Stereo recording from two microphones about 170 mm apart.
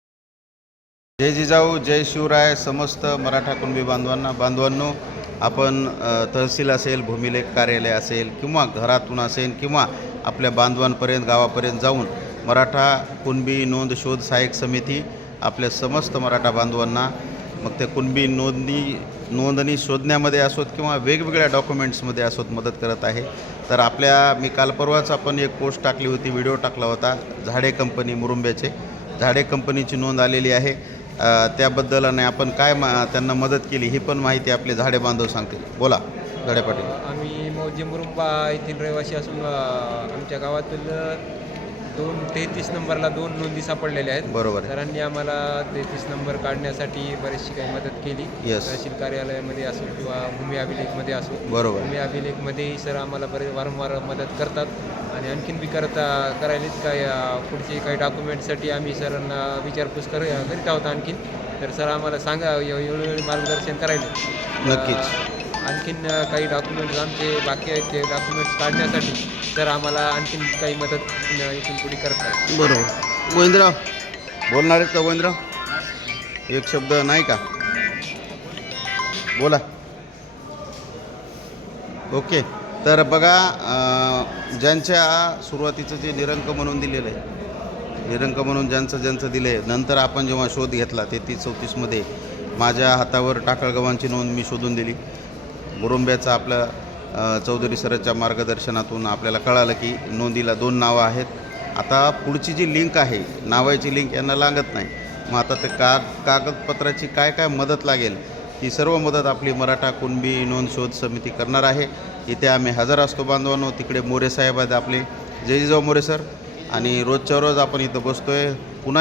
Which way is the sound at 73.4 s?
30° left (ahead or behind).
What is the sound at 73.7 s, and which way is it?
A man's voice, 10° left (ahead or behind).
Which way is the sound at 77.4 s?
5° left (ahead or behind).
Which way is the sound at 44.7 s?
Centre (ahead or behind).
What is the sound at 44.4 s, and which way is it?
A man's voice, 15° left (ahead or behind).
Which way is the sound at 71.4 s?
10° left (ahead or behind).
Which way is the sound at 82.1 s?
20° left (ahead or behind).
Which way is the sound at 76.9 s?
15° left (ahead or behind).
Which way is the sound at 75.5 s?
15° right (ahead or behind).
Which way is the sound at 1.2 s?
15° left (ahead or behind).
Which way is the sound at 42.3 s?
Centre (ahead or behind).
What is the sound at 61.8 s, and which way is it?
Speech, centre (ahead or behind).